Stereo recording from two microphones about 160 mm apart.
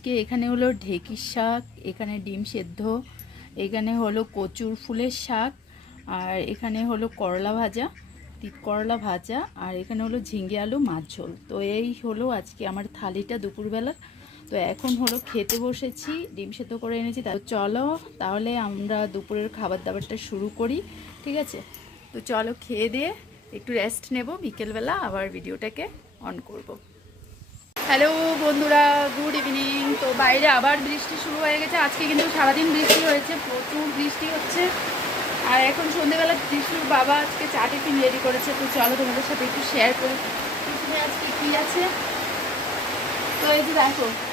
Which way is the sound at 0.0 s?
30° left (ahead or behind).